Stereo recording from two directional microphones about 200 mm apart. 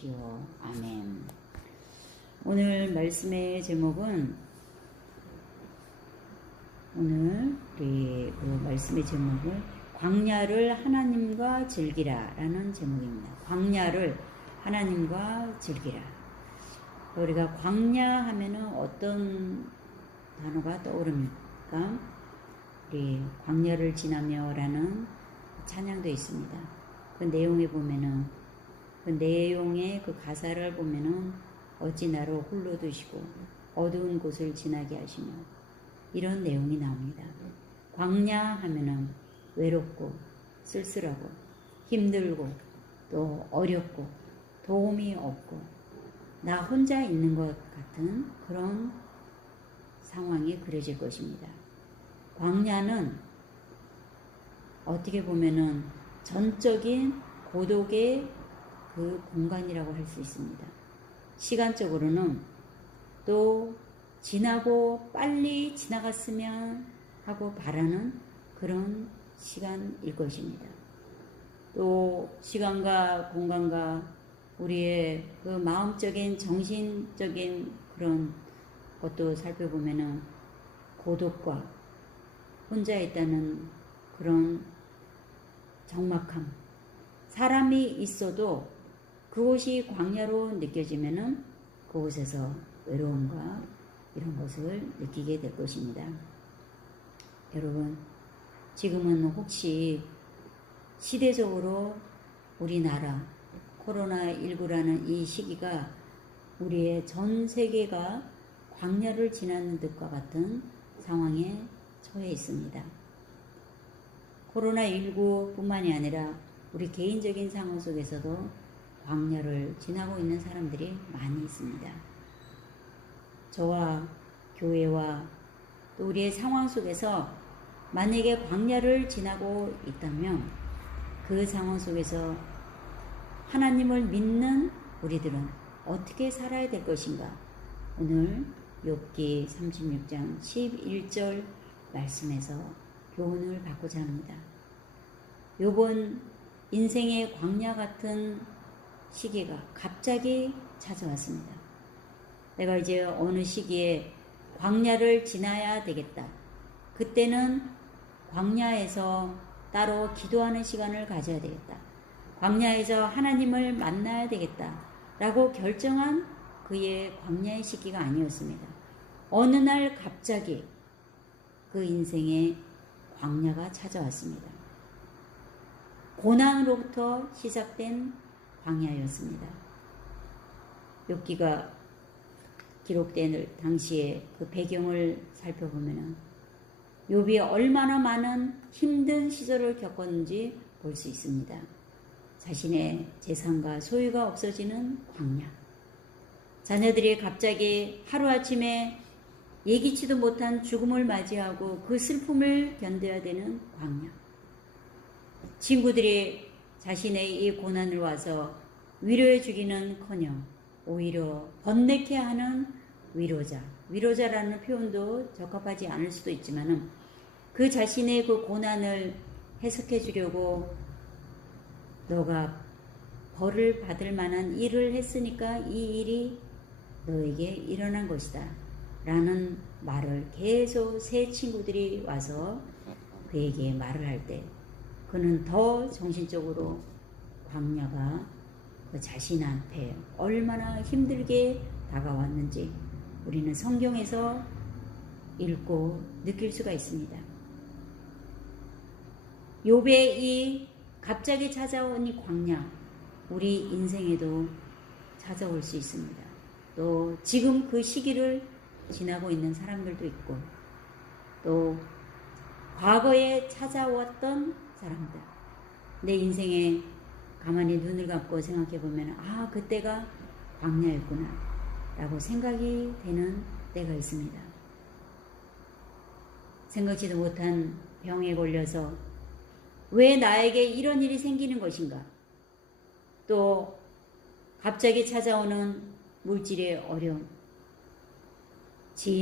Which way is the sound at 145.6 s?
40° right (ahead or behind).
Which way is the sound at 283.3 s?
40° right (ahead or behind).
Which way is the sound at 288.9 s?
45° right (ahead or behind).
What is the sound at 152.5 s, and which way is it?
A woman's voice, 45° right (ahead or behind).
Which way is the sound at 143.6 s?
45° right (ahead or behind).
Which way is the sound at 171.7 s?
40° right (ahead or behind).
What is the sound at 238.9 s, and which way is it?
A woman's voice, 45° right (ahead or behind).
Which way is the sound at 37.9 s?
40° right (ahead or behind).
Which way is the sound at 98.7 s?
40° right (ahead or behind).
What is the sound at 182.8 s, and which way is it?
A woman's voice, 40° right (ahead or behind).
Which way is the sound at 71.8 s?
40° right (ahead or behind).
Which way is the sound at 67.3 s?
40° right (ahead or behind).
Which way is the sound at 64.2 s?
40° right (ahead or behind).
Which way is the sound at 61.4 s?
40° right (ahead or behind).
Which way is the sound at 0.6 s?
35° right (ahead or behind).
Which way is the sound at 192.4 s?
40° right (ahead or behind).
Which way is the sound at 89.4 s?
40° right (ahead or behind).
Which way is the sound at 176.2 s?
40° right (ahead or behind).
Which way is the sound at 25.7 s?
40° right (ahead or behind).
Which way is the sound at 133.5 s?
40° right (ahead or behind).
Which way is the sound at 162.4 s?
45° right (ahead or behind).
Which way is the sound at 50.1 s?
40° right (ahead or behind).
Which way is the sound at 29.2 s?
40° right (ahead or behind).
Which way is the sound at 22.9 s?
40° right (ahead or behind).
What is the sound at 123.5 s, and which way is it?
A woman's voice, 40° right (ahead or behind).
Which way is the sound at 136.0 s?
40° right (ahead or behind).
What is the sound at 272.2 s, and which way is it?
A woman's voice, 45° right (ahead or behind).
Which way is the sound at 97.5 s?
45° right (ahead or behind).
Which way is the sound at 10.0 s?
40° right (ahead or behind).